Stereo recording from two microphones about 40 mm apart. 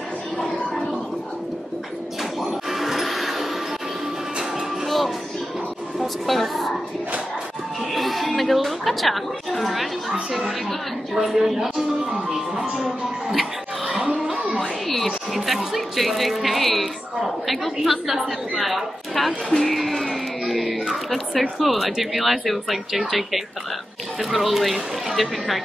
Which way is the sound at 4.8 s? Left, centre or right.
Centre.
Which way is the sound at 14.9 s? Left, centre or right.
Centre.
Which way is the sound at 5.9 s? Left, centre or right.
Centre.